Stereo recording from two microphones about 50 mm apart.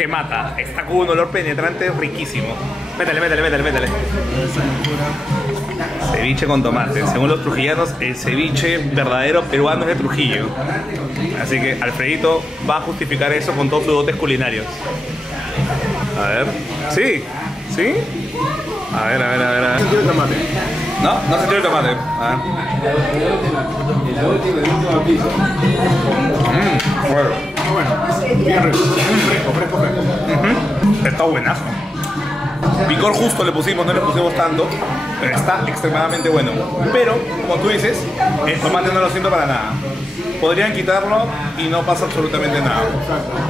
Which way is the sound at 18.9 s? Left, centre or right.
Centre.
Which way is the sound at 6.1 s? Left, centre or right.
Centre.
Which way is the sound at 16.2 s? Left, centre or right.
Centre.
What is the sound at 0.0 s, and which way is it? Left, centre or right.
Speech, centre.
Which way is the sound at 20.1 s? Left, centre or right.
Centre.